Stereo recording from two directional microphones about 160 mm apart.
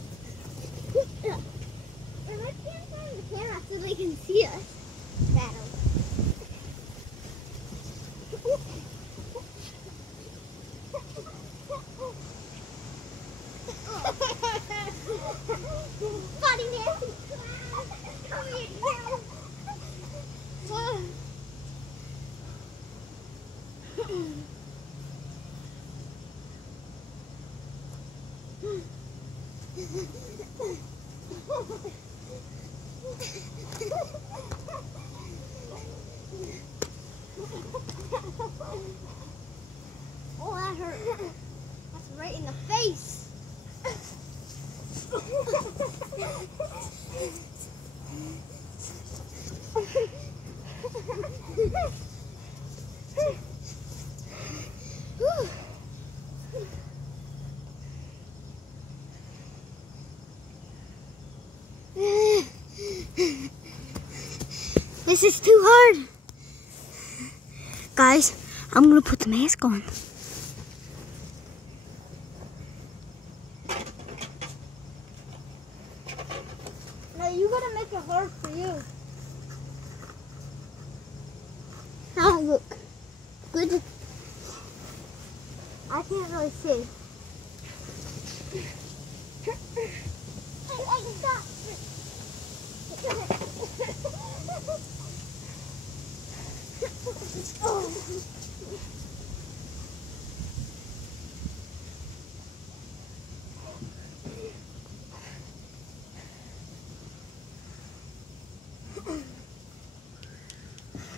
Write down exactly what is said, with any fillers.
Let's get in front of the camera so they can see us battle. Body Nancy! Come here now! Oh, that hurt. That's right in the face. This is too hard. Guys, I'm gonna put the mask on. No, you gotta make it hard for you. Now look. Good. I can't really see. I, I got oh.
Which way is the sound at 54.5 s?
5° left (ahead or behind).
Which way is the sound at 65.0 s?
30° right (ahead or behind).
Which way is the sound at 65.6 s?
10° right (ahead or behind).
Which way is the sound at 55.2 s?
20° right (ahead or behind).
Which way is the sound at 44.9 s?
25° left (ahead or behind).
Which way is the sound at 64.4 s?
5° right (ahead or behind).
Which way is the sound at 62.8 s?
Centre (ahead or behind).